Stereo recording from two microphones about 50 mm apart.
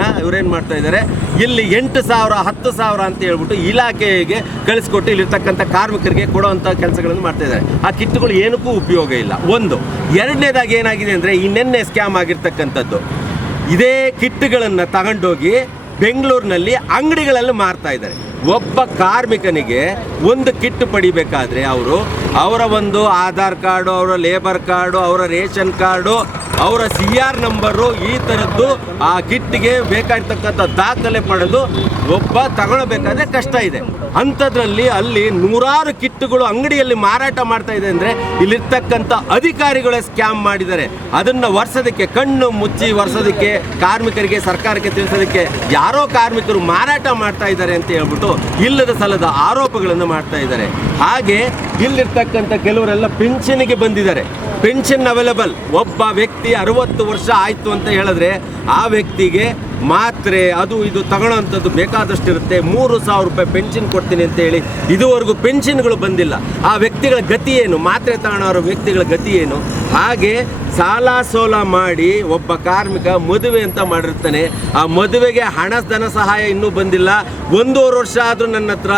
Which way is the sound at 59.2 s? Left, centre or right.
Centre.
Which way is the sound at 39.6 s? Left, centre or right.
Centre.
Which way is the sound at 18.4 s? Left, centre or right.
Centre.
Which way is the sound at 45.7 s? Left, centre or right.
Centre.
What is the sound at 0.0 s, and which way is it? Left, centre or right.
Speech, centre.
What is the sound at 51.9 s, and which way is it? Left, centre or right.
A man's voice, centre.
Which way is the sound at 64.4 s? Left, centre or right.
Centre.